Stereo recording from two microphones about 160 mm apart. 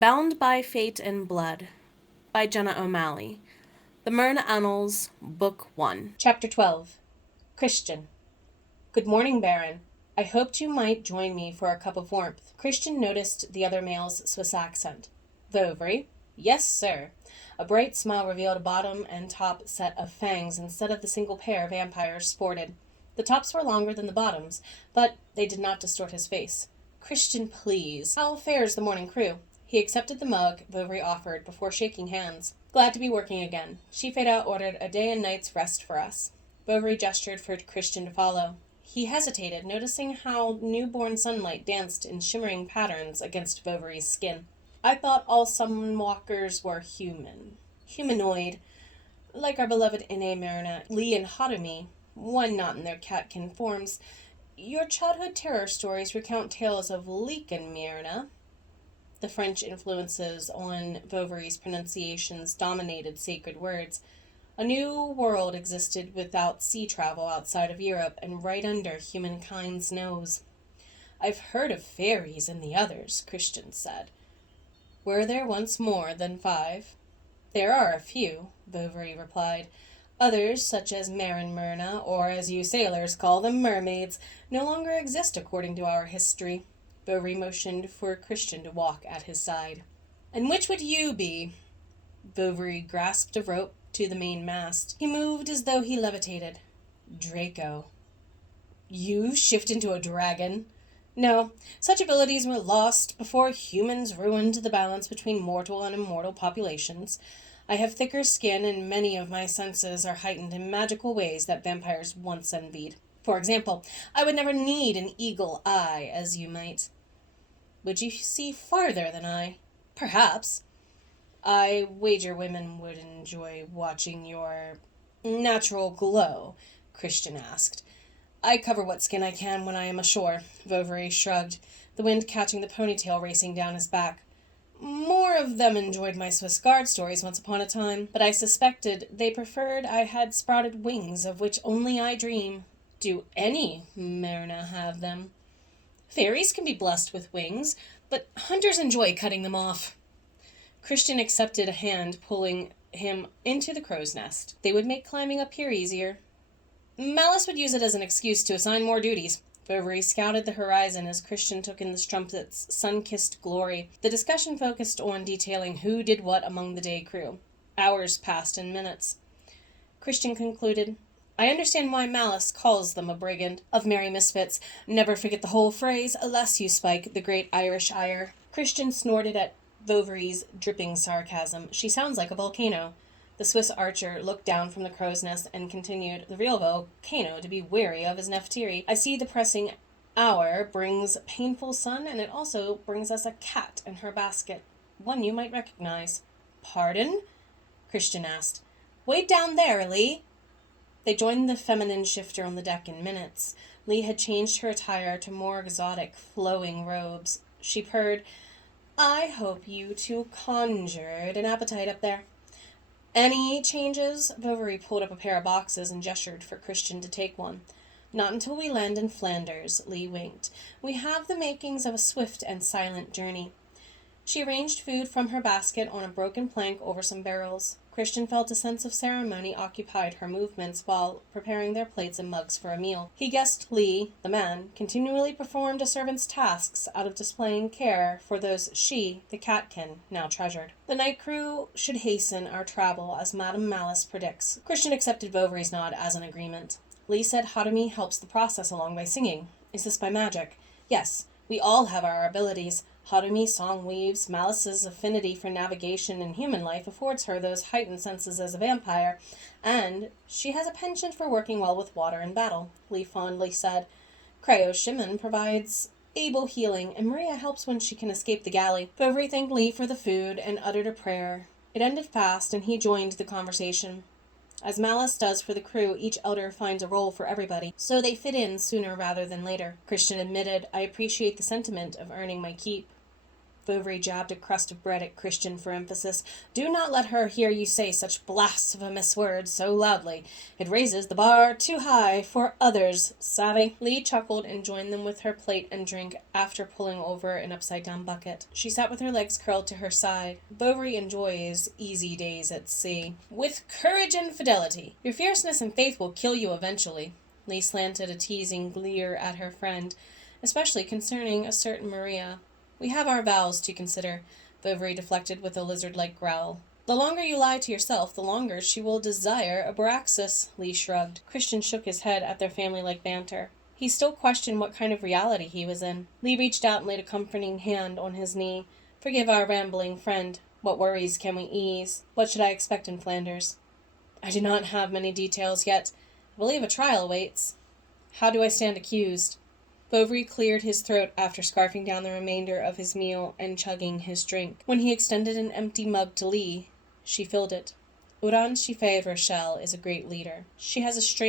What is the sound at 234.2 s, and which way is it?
Speech, 50° left (ahead or behind).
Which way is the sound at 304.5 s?
55° left (ahead or behind).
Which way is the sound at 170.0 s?
50° left (ahead or behind).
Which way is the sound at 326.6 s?
55° left (ahead or behind).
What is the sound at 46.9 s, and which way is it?
A woman's voice, 50° left (ahead or behind).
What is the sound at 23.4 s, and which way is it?
Speech, 50° left (ahead or behind).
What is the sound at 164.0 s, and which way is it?
Speech, 55° left (ahead or behind).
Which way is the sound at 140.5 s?
55° left (ahead or behind).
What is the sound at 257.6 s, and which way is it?
Speech, 50° left (ahead or behind).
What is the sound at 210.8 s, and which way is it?
Speech, 50° left (ahead or behind).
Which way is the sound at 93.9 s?
50° left (ahead or behind).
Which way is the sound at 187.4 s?
45° left (ahead or behind).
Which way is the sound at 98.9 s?
55° left (ahead or behind).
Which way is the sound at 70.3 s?
55° left (ahead or behind).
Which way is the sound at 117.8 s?
55° left (ahead or behind).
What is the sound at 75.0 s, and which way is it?
A woman's voice, 55° left (ahead or behind).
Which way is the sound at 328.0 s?
50° left (ahead or behind).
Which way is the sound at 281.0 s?
50° left (ahead or behind).